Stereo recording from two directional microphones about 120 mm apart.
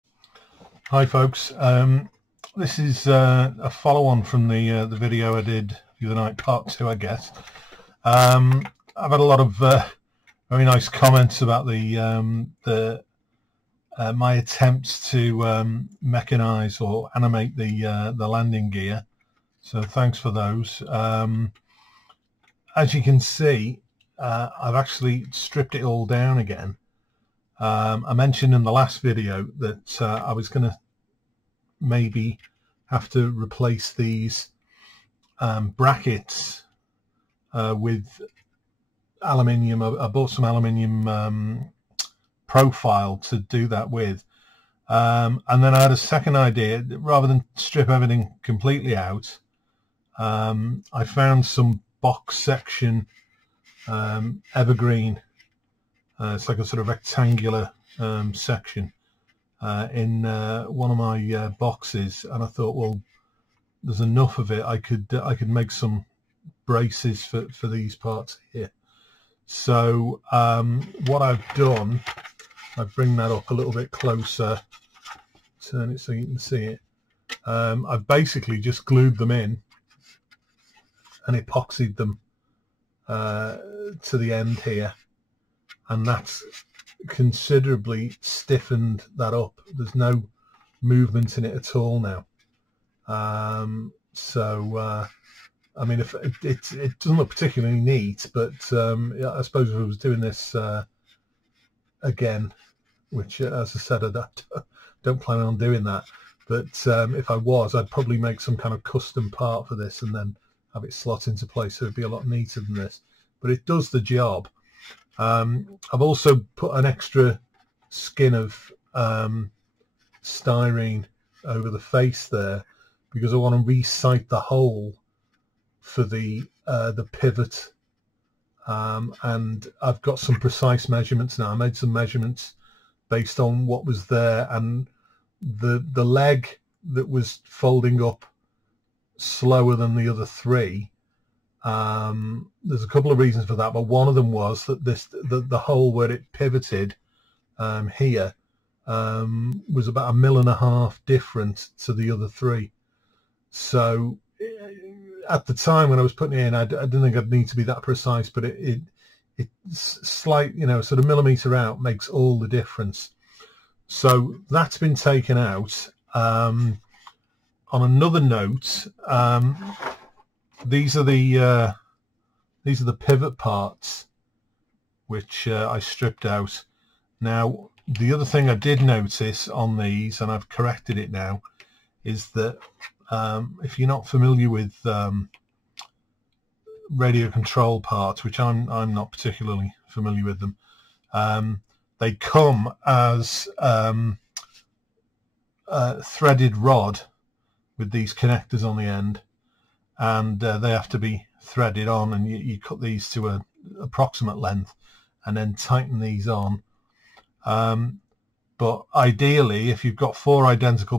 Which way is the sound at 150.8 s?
20° right (ahead or behind).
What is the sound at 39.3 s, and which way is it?
Speech, 20° right (ahead or behind).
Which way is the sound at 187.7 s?
10° right (ahead or behind).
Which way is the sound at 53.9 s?
25° right (ahead or behind).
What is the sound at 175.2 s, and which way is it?
Speech, 15° right (ahead or behind).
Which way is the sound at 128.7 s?
30° right (ahead or behind).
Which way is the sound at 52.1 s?
15° right (ahead or behind).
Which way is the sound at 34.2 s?
15° right (ahead or behind).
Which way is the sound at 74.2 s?
20° right (ahead or behind).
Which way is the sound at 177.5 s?
Centre (ahead or behind).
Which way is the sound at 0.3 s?
10° right (ahead or behind).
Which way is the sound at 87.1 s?
20° right (ahead or behind).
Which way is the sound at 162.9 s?
20° right (ahead or behind).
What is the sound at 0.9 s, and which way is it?
Speech, 10° right (ahead or behind).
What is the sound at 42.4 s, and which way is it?
Speech, 15° right (ahead or behind).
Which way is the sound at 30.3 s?
15° right (ahead or behind).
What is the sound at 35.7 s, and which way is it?
Speech, 15° right (ahead or behind).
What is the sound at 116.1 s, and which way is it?
Speech, 15° right (ahead or behind).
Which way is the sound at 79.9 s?
Centre (ahead or behind).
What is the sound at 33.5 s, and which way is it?
Speech, 20° right (ahead or behind).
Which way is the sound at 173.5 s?
5° right (ahead or behind).